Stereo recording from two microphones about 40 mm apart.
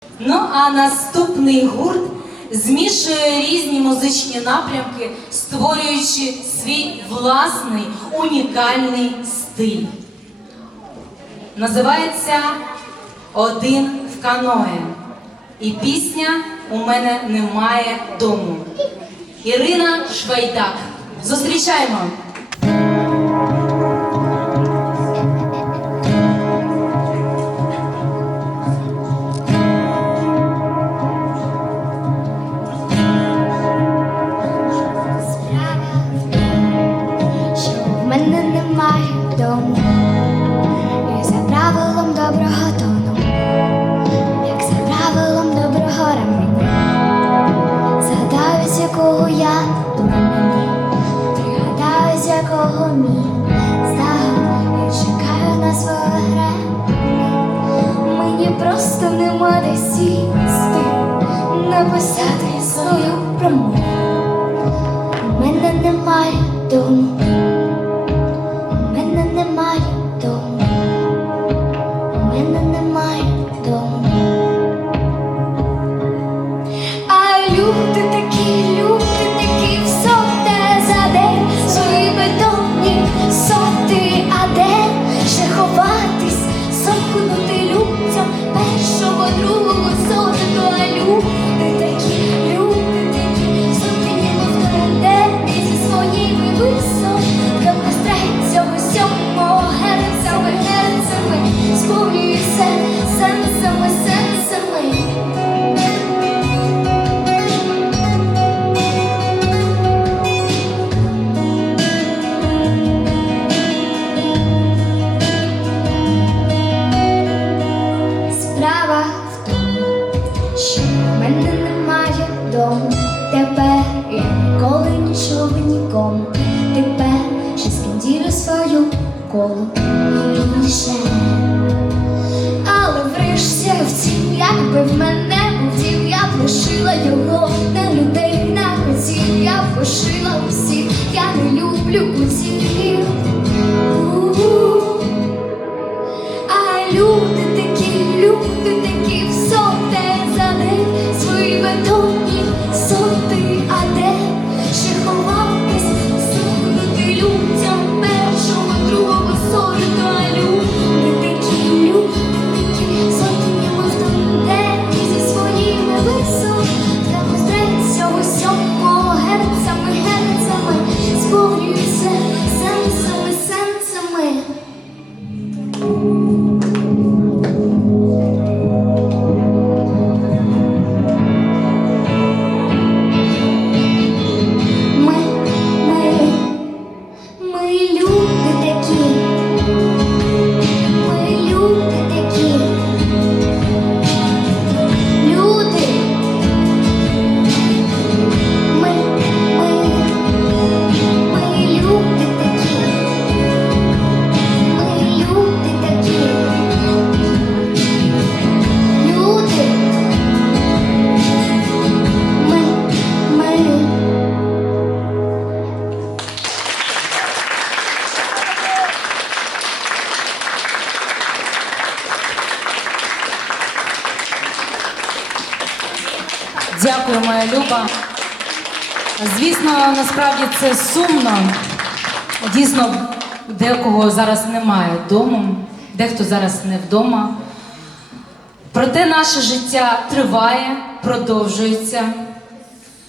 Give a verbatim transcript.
Ну а наступний гурт змішує різні музичні напрямки, створюючи свій власний унікальний стиль. Називається «Один в каное». І пісня «У мене немає дому». Ірина Швайдак. Зустрічаємо! Просто нема де сісти, написати свою промову. У мене немає дому, у мене немає дому, у мене немає дому. А люди такі, люди такі, всоте за день свої бетонні соти, а де ще ховатись, сохнути людям першого, другого сотого, а люди такі, люди такі, сотні повторити зі своїми висотками, стрельцями, сьомого герцями, герцями, сповнююся сенсами, сенсами. Тепер я ніколи нічого нікому, тепер ще сканділю свою колу і лише. Але врешті втім, якби в мене був дім, я б лишила його на людей, на котів, я б пошила усіх, я не люблю котів. А люди такі, люди такі, всоте за день свої бетонні соти, а де ще ховатись, сохнути людям першого, другого сорту, а люди такі, люди такі, сотнями втомлені зі своїми висотками, з третього, сьомого герцями, герцями, сповнюються сенсами, сенсами. Дякую, моя Люба. Звісно, насправді це сумно. Дійсно, декого зараз немає дому, дехто зараз не вдома. Проте наше життя триває, продовжується.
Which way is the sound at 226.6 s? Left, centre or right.
Centre.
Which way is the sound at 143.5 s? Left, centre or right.
Centre.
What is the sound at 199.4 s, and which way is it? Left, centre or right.
Music, centre.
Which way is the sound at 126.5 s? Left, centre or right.
Centre.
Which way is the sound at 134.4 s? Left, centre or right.
Centre.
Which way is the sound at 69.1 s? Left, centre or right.
Centre.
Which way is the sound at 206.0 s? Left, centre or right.
Centre.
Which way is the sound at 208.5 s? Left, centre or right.
Centre.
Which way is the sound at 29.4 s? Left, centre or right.
Centre.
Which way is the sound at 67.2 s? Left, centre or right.
Centre.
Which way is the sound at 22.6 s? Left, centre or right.
Centre.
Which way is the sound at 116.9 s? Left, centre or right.
Centre.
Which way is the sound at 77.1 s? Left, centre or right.
Centre.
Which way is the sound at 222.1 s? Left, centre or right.
Centre.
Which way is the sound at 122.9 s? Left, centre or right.
Centre.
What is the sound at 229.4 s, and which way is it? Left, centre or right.
A woman's voice, centre.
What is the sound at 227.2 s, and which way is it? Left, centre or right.
A woman's voice, centre.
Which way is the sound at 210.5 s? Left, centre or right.
Centre.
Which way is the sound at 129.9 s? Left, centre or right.
Centre.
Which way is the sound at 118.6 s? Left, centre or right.
Centre.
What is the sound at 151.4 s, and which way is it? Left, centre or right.
Music, centre.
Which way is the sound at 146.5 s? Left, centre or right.
Centre.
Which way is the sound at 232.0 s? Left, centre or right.
Centre.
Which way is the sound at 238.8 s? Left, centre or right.
Centre.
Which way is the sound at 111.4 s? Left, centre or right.
Centre.